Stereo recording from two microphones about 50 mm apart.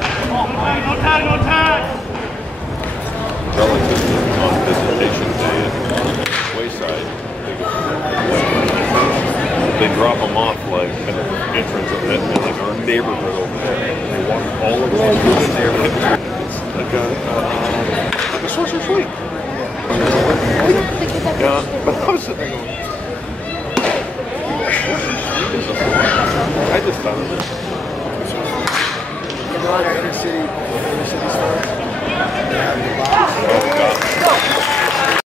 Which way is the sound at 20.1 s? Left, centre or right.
Centre.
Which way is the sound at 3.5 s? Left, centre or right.
Centre.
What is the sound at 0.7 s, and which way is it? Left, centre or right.
Boat, centre.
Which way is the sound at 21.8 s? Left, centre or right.
Left.